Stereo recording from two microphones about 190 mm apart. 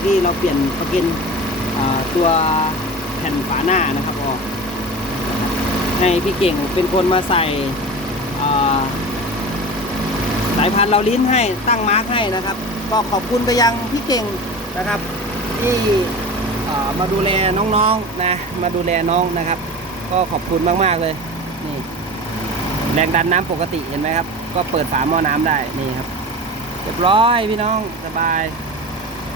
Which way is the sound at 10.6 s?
30° left (ahead or behind).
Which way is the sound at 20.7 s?
35° right (ahead or behind).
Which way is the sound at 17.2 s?
30° right (ahead or behind).